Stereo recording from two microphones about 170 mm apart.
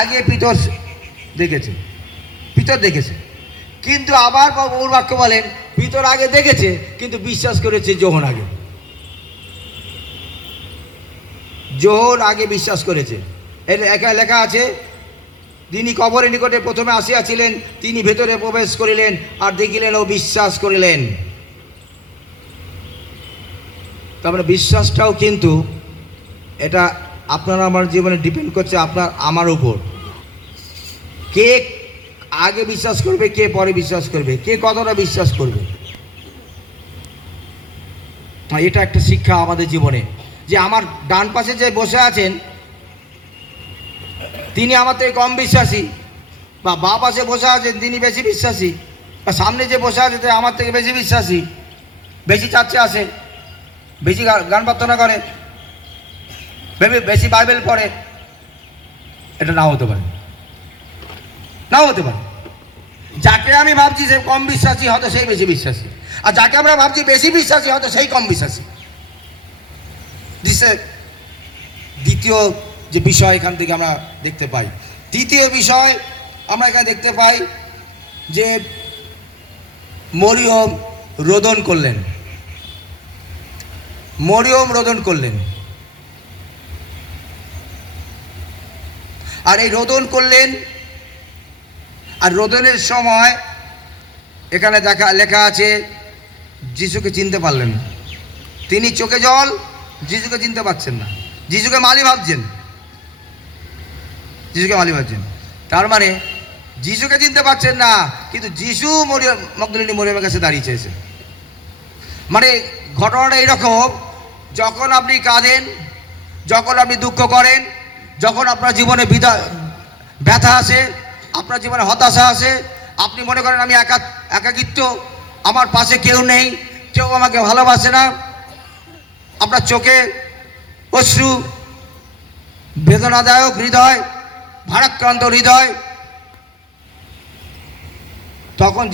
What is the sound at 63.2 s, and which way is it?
A man's voice, 30° right (ahead or behind).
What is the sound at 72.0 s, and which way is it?
A man's voice, 25° right (ahead or behind).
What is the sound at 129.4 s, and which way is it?
A man's voice, 30° right (ahead or behind).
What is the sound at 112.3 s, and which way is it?
A man's voice, 25° right (ahead or behind).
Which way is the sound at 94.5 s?
25° right (ahead or behind).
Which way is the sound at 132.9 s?
30° right (ahead or behind).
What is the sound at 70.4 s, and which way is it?
A man's voice, 25° right (ahead or behind).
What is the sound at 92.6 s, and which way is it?
A man's voice, 25° right (ahead or behind).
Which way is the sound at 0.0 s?
25° right (ahead or behind).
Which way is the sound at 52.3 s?
20° right (ahead or behind).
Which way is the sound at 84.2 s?
20° right (ahead or behind).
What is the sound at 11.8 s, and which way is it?
A man's voice, 25° right (ahead or behind).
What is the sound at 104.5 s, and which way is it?
A man's voice, 25° right (ahead or behind).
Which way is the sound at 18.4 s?
25° right (ahead or behind).